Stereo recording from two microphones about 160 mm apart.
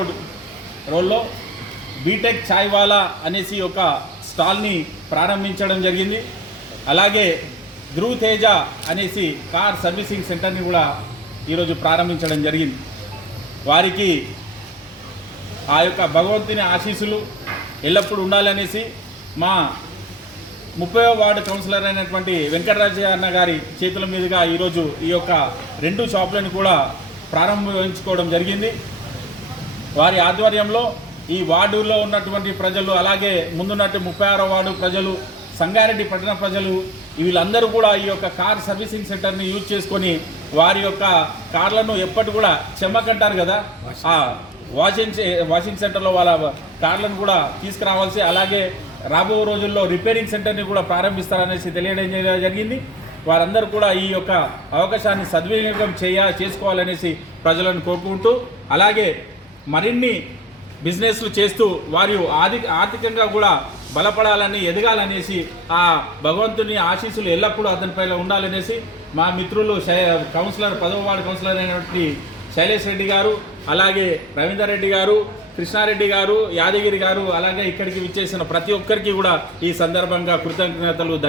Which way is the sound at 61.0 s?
40° left (ahead or behind).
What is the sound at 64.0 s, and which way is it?
A man's voice, 35° left (ahead or behind).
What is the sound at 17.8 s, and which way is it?
Speech, 35° left (ahead or behind).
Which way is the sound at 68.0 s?
35° left (ahead or behind).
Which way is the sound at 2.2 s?
35° left (ahead or behind).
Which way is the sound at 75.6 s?
30° left (ahead or behind).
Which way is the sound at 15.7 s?
35° left (ahead or behind).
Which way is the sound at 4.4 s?
35° left (ahead or behind).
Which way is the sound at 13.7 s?
35° left (ahead or behind).